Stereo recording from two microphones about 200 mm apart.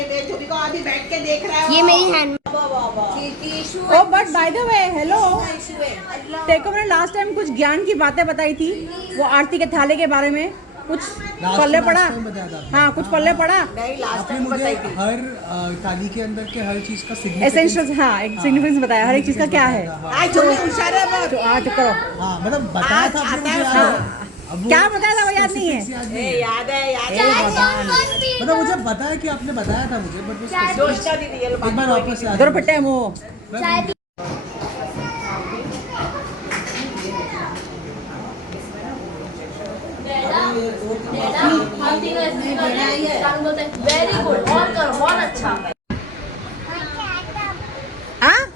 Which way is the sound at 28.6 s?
25° right (ahead or behind).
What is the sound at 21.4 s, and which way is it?
A child's voice, 45° right (ahead or behind).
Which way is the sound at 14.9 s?
20° right (ahead or behind).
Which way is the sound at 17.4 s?
60° right (ahead or behind).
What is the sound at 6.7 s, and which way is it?
A woman's voice, 60° right (ahead or behind).